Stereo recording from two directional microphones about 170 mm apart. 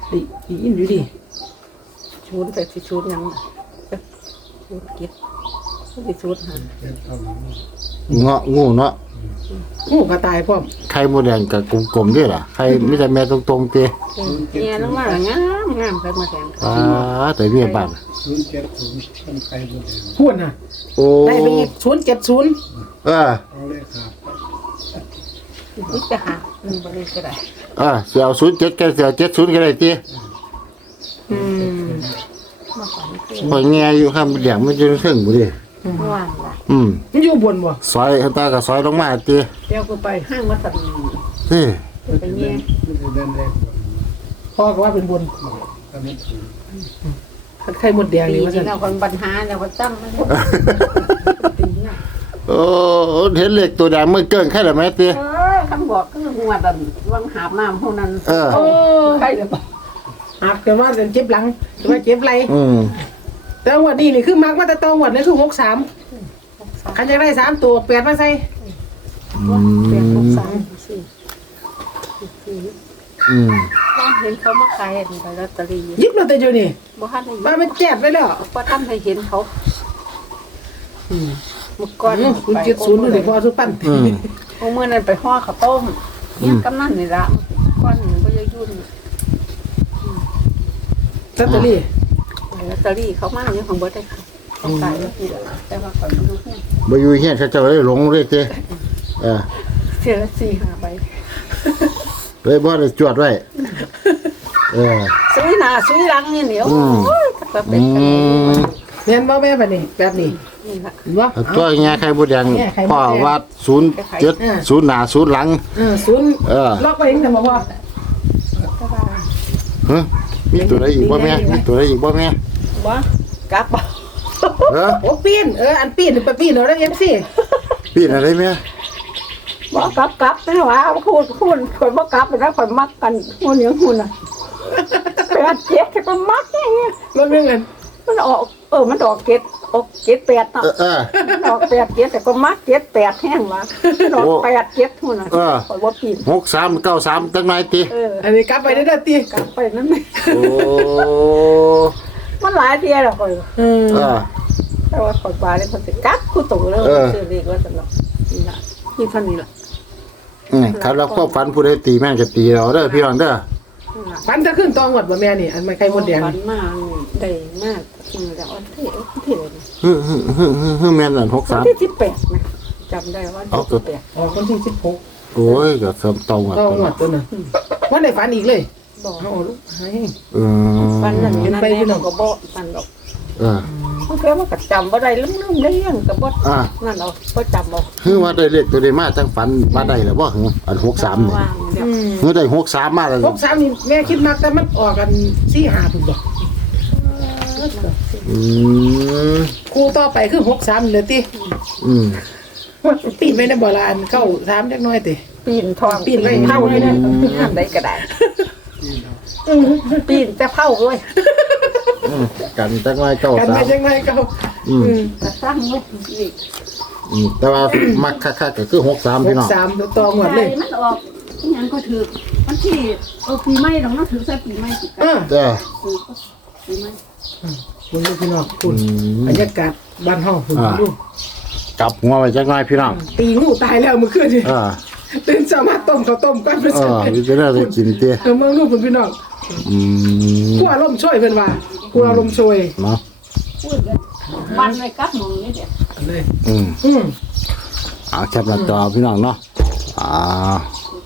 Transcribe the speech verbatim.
ดิอีดูดิชูดแต่สิชูดยังชูดกิดก็สิชูดหาเงาะงูเนาะงูกระต่ายพร้อมไข่มดแดงกับกลมๆด้วยล่ะไข่ไม่ใช่แม่ตรงๆเตะเนี่ยน้องว่างามงามไข่มดแดงอ่าแต่เบี้ยบ้านศูนย์เจ็ดศูนย์ไข่มดแดงพูดนะโอ้ได้ไปอีกศูนย์เจ็ดศูนย์เออเอาเลยครับนี่จะหาหนึ่งบริก็ได้อ่าเสียวศูนย์เจ็ดแกเสียวเจ็ดศูนย์ก็ได้เตะอืมพอแง่อยู่ครับแดงมันจะเครื่องบุรีว่างละอืมมันอยู่บนบ่ซอยตากับซอยลงมาเตี้ยเดี๋ยวกูไปห้างมาตัดนี่ไปเงี้ยพ่อก็ว่าเป็นบนไข่หมดแดงนี่ว่าเราคนปัญหาเราก็ตั้งโอ้เห็นเหล็กตัวแดงมันเกินแค่ไหนไหมเตี้ยเออคำบอกคือหัวแบบวังหาบน้ำพวกนั้นเออใครจะบอกหาบแต่ว่าจะเจ็บหลังแต่ว่าเจ็บไรอืมแต่วันนี้นี่คือมักมาแต่ตองวันนี้คือหกสามใครจะได้สามตัวเปลี่ยนมาใส่เปลี่ยนหกสามสี่สี่อืมเห็นเขามาขายอะไรลอตเตอรี่ยิบลอตเตอรี่นี่บ้านบ้านมันแจกไปแล้วเพราะท่านให้เห็นเขาอืมเมื่อก่อนคุณเจ็ดศูนย์เลยพอสุปั้นพวกเมื่อนั้นไปห่อข้าวต้มเนี่ยกำนันนี่ละก้อนหนึ่งก็จะยุ่นลอตเตอรี่ลอตเตอรี่เขามาเนี่ยของเบิร์ดได้ค่ะเขาขายแล้วทีเดียวแต่ว่าเขาไม่รู้เนี่ยบอยู่เฮียนเขาจะได้หลงเลยเจ้เออเสียละสี่ห้าใบเลยบ่ได้จวดไว้เออซื้อหน้าซื้อหลังเนี่ยเหนียวแบบเป็นเรียนบ่แม่ปะนี่แบบนี้ว่าตัวแง่ไข่มดแดงพ่อวัดศูนย์เจ็ดศูนย์หน้าศูนย์หลังเออศูนย์ล็อกไปเองแต่บ่ว่าฮะมีตัวไหนอีกบ่แม่มีตัวไหนอีกบ่แม่บ่กลับบ่เออโอ้ปีนเอออันปีนไปปีนเอาได้เอ็มซีปีนอะไรแม่บ่กลับกลับแต่ว่าคูณคูณคนบ่กลับแล้วคนมักกันหุ่นอย่างหุ่นน่ะแปดเจ็ดก็มักอย่างเงี้ยมันเรื่องเงินมันออกเออมันออกเจ็ดออกเจ็ดแปดเนาะเออออกแปดเจ็ดแต่ก็มักเจ็ดแปดแห้งมาออกแปดเจ็ดหุ่นน่ะคนบ่ปีนหกสามเก้าสามตั้งไหนตีเอออันนี้กลับไปได้ได้ตีกลับไปนั่นแหละโอ้มันหลายเทียแล้วคนอืมแต่ว่าคนปลาเนี่ยคนจะกลับคู่ตัวแล้วซื้อเรียกว่าสำหรับนี่ละนี่เท่านี้ละอืมครับแล้วก็ฟันผู้ใดตีแม่งจะตีเราเด้อพี่น้องเด้อฟันจะขึ้นตองหมดบ่แม่นี่อันไม่ใครหมดแดงฟันมากได้มากจริงแต่ว่าที่ที่เลยฮึฮึฮึฮึฮึแม่นอันหกสามที่สิบแปดนะจำได้ว่าที่สิบแปดอ๋อคนที่สิบหกโอ้ยก็เสริมตองหมดตองหมดตัวน่ะว่าได้ฟันอีกเลยบอกเอาลูกให้เออฟันนั่นไปพี่น้องก็บ่ฟันดอกเออมันแค่ว่ากัดจำว่าได้ลืมๆได้ยังกับบ่นั่นเอาก็จำเอาคือว่าได้เลขตัวได้มาจังฝันมาได้แล้วบ่เหรออันหกสามเนี่ยเมื่อได้หกสามมาแล้วหกสามนี่แม่คิดมากแต่มันออกกันสี่ห้าถูกบ่อืมคู่ต่อไปคือหกสามเลยติอืมปีนไปในโบราณเข้าสามจักน้อยติปีนทองปีนไปเท่าเลยนะงามได้ก็ได้ปีนจะเท่าเลยกันจังไงเก่ากันจังไงเก่าอืมสร้างไว้อีกอืมแต่ว่ามักคักๆก็คือหกสามพี่น้องหกสามตัวหมดเลยมันออกยังก็ถือมันที่เออปีใหม่ต้องถือใส่ปีใหม่สิเออจ้ะปีใหม่คุณลูกพี่น้องคุณบรรยากาศบ้านห้องคุณลูกกลับหัวไปจังไงพี่น้องตีงูตายแล้วเมื่อคืนนี่ตื่นเช้ามาต้มข้าวต้มก้อนไปใส่จะได้จะกินเตี้ยเมื่อลูกคุณพี่น้องกูอารมณ์ช่วยเพื่อนว่ากูอารมณ์ช่วยเนาะบ้านไม่กลับมึงนี่เด็ดเลยอืมอืมเอาแคปหน้าจอพี่น้องเนาะอ่า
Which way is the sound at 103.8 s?
65° left (ahead or behind).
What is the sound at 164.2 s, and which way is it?
Speech, 60° left (ahead or behind).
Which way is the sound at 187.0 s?
Centre (ahead or behind).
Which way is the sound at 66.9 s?
70° left (ahead or behind).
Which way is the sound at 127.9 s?
15° right (ahead or behind).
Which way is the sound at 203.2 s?
55° left (ahead or behind).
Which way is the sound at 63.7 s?
70° left (ahead or behind).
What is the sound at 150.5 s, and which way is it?
Speech, 10° right (ahead or behind).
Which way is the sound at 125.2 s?
60° left (ahead or behind).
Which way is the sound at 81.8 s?
5° right (ahead or behind).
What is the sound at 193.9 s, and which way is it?
Speech, 55° left (ahead or behind).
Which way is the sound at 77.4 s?
65° left (ahead or behind).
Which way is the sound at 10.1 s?
60° left (ahead or behind).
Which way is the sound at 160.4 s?
20° right (ahead or behind).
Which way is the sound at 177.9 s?
55° left (ahead or behind).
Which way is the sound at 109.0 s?
70° left (ahead or behind).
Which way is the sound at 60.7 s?
75° left (ahead or behind).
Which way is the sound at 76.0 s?
70° left (ahead or behind).